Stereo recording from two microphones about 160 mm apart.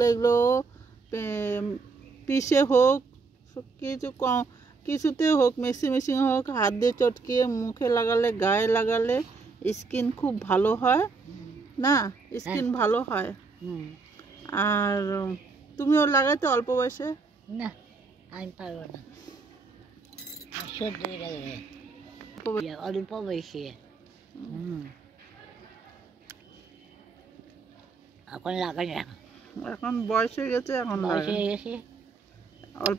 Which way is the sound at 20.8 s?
20° left (ahead or behind).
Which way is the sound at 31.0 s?
5° right (ahead or behind).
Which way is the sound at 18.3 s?
5° right (ahead or behind).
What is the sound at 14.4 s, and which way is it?
Speech, 15° left (ahead or behind).